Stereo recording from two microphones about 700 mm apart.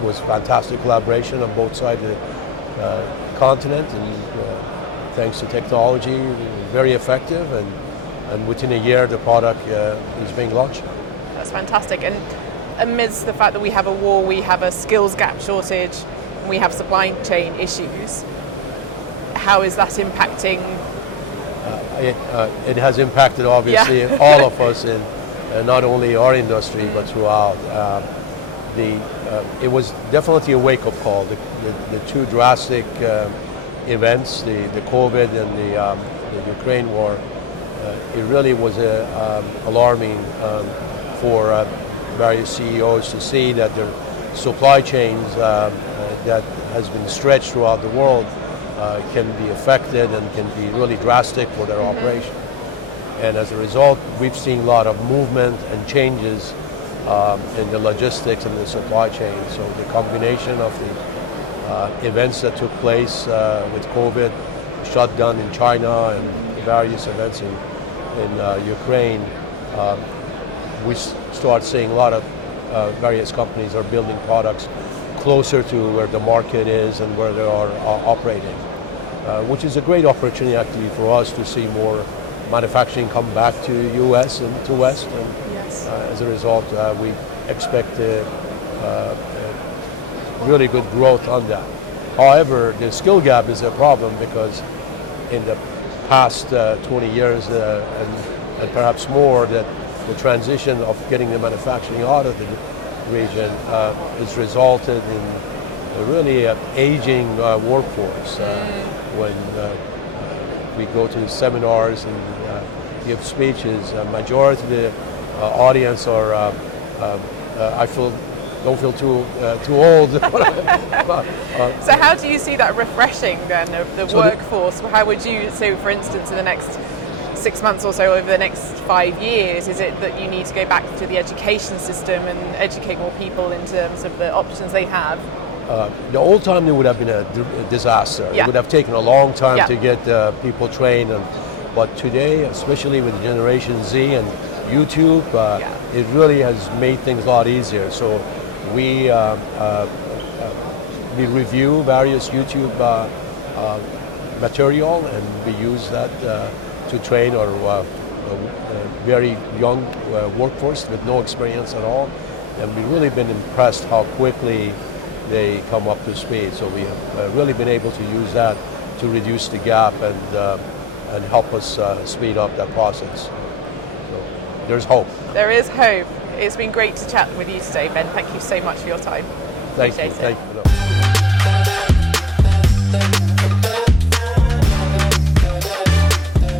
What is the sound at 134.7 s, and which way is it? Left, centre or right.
Speech, right.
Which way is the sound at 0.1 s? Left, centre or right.
Left.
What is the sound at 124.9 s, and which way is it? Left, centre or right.
Speech, right.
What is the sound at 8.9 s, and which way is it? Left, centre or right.
A man's voice, left.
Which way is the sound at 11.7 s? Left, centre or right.
Right.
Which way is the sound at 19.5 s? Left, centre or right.
Right.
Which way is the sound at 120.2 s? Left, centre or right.
Right.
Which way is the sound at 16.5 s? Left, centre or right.
Right.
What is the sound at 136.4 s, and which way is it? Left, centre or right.
A man's voice, left.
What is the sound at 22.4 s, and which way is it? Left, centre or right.
A man's voice, left.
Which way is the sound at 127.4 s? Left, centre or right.
Right.